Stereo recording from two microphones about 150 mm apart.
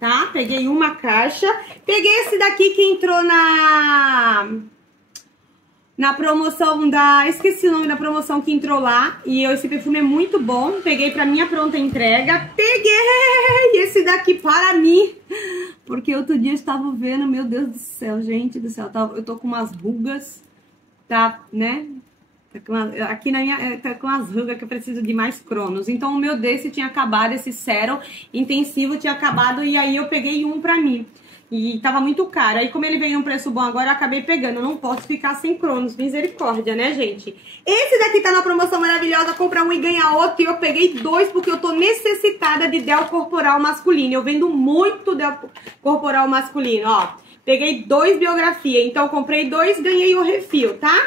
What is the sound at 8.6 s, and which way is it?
Speech, 10° right (ahead or behind).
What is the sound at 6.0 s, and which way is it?
Speech, 10° right (ahead or behind).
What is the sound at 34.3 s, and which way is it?
A woman's voice, 20° right (ahead or behind).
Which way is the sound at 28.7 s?
20° right (ahead or behind).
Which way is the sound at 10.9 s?
10° right (ahead or behind).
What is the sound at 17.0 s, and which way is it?
A woman's voice, 15° right (ahead or behind).